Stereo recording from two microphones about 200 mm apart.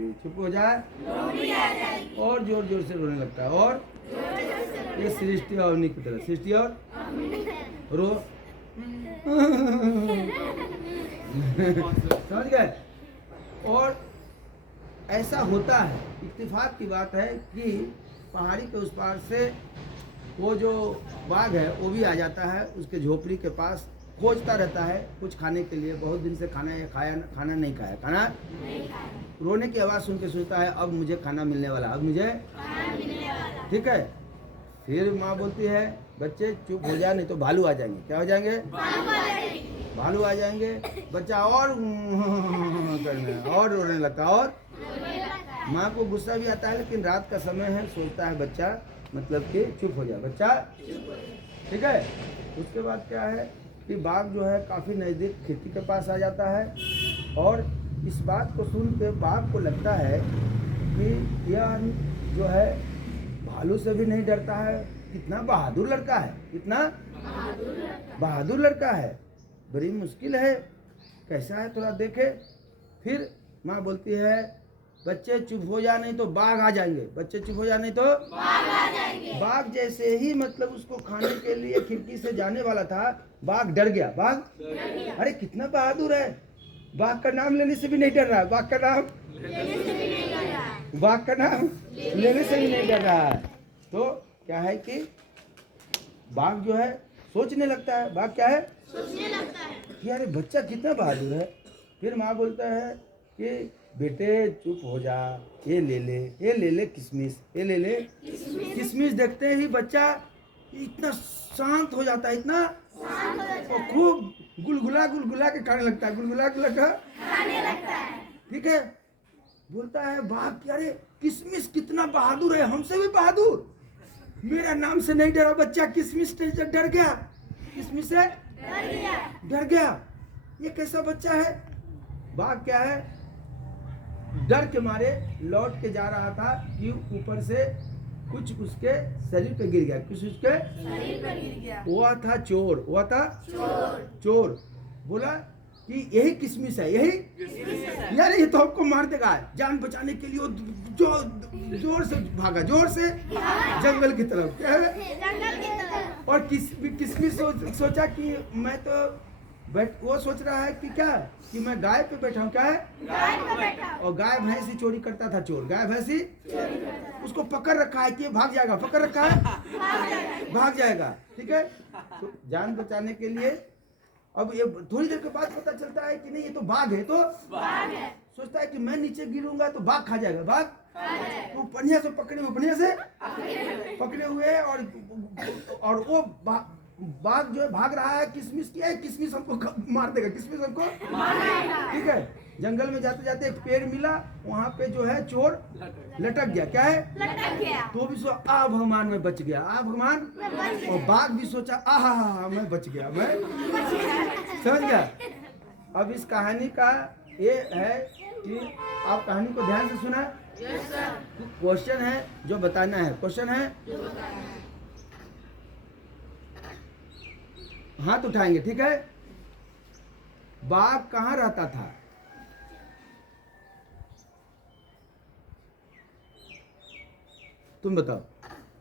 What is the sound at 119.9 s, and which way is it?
A woman's voice, 65° right (ahead or behind).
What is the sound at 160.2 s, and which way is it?
Speech, 65° right (ahead or behind).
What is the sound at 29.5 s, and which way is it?
A man's voice, 65° right (ahead or behind).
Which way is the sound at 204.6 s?
65° right (ahead or behind).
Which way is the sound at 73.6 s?
70° right (ahead or behind).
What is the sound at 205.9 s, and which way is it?
Speech, 65° right (ahead or behind).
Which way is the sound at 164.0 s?
60° right (ahead or behind).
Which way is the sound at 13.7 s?
65° right (ahead or behind).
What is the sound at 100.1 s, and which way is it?
Speech, 45° right (ahead or behind).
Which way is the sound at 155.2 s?
Centre (ahead or behind).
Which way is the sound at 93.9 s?
35° right (ahead or behind).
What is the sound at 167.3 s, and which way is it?
Speech, 65° right (ahead or behind).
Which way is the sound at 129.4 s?
65° right (ahead or behind).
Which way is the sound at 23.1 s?
60° right (ahead or behind).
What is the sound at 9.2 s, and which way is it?
Speech, 60° right (ahead or behind).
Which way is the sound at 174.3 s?
65° right (ahead or behind).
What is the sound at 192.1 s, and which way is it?
A man's voice, 65° right (ahead or behind).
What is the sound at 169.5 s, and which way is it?
Speech, 5° right (ahead or behind).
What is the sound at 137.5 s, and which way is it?
A woman's voice, 65° right (ahead or behind).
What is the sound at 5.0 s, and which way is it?
Speech, 60° right (ahead or behind).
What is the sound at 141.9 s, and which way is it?
A woman's voice, 65° right (ahead or behind).